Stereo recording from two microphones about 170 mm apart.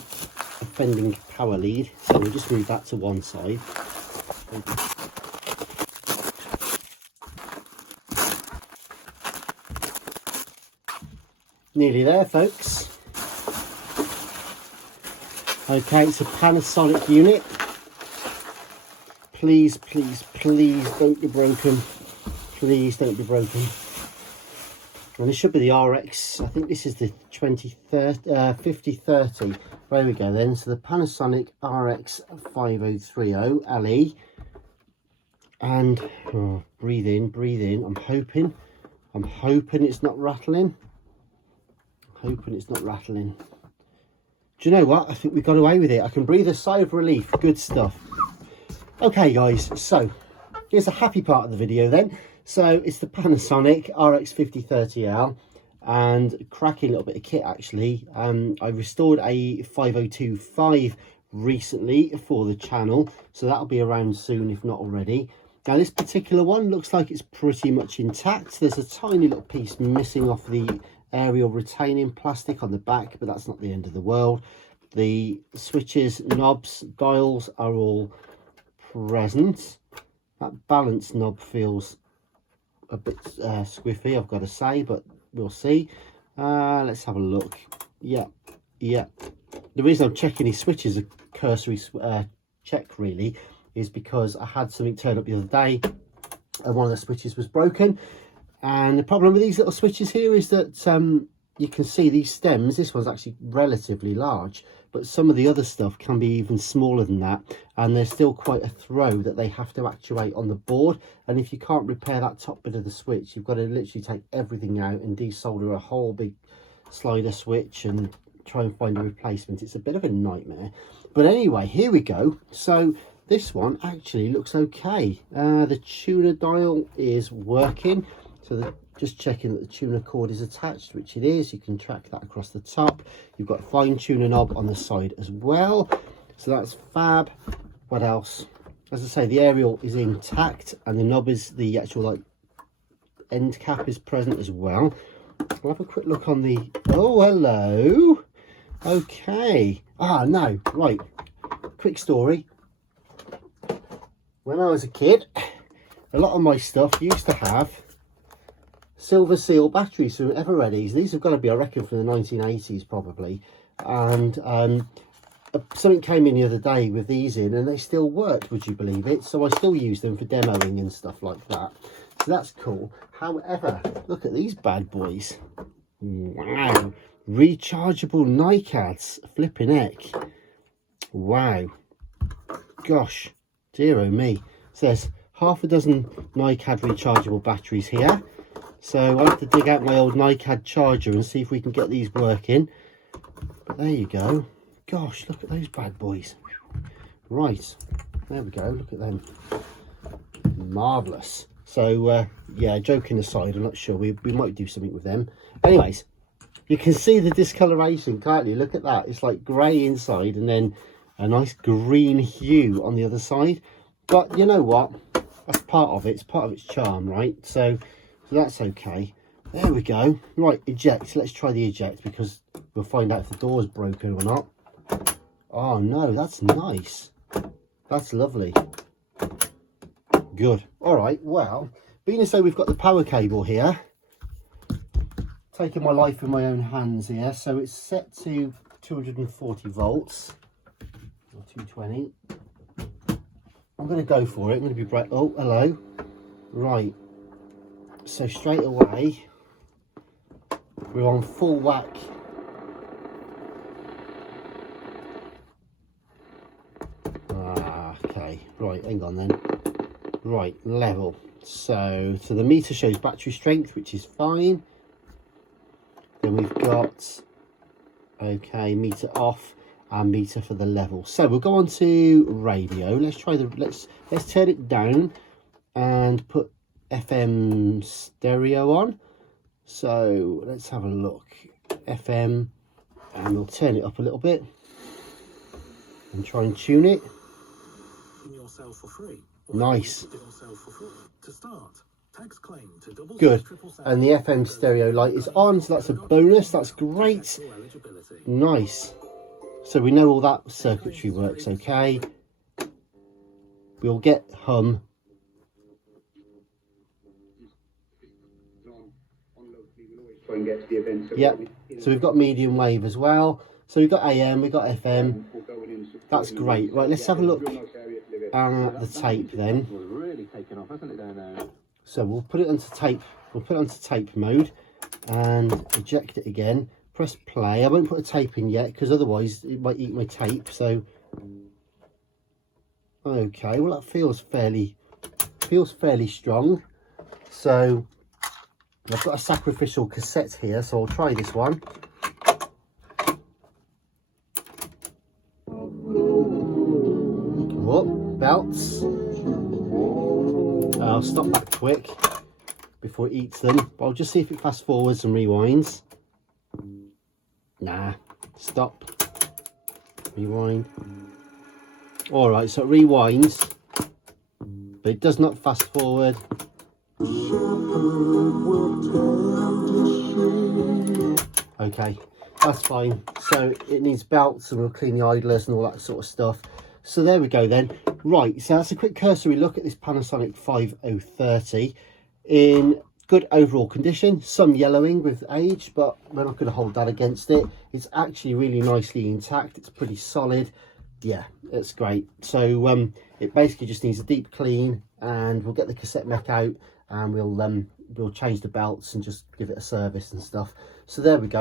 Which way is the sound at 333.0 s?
40° right (ahead or behind).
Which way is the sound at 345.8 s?
20° right (ahead or behind).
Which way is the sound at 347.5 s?
35° right (ahead or behind).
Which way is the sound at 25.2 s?
40° right (ahead or behind).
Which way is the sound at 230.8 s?
55° right (ahead or behind).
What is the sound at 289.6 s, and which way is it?
Speech, 45° right (ahead or behind).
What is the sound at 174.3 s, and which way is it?
Speech, 35° right (ahead or behind).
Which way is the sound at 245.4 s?
40° right (ahead or behind).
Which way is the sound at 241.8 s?
30° right (ahead or behind).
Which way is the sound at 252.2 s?
5° left (ahead or behind).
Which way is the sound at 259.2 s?
5° left (ahead or behind).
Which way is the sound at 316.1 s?
40° right (ahead or behind).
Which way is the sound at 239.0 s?
45° right (ahead or behind).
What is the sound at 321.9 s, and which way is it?
Speech, 35° right (ahead or behind).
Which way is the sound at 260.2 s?
45° right (ahead or behind).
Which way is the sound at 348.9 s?
20° right (ahead or behind).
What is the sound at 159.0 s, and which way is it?
Speech, 35° right (ahead or behind).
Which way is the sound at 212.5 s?
40° right (ahead or behind).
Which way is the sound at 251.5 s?
40° right (ahead or behind).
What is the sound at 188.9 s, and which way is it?
Speech, 50° right (ahead or behind).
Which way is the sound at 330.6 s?
40° right (ahead or behind).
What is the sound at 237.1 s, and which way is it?
Speech, 65° right (ahead or behind).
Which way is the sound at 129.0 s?
40° right (ahead or behind).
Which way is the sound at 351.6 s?
35° right (ahead or behind).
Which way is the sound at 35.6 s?
50° right (ahead or behind).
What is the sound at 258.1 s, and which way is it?
Chop, 40° right (ahead or behind).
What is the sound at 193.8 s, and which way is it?
Speech, 50° right (ahead or behind).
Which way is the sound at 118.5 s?
40° right (ahead or behind).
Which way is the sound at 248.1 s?
40° right (ahead or behind).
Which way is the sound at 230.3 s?
40° right (ahead or behind).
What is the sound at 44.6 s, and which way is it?
Speech, 45° right (ahead or behind).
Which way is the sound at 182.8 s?
50° right (ahead or behind).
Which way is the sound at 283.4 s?
40° right (ahead or behind).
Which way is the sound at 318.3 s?
40° right (ahead or behind).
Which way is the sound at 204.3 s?
40° right (ahead or behind).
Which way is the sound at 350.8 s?
35° right (ahead or behind).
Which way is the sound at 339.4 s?
35° right (ahead or behind).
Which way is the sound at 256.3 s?
5° left (ahead or behind).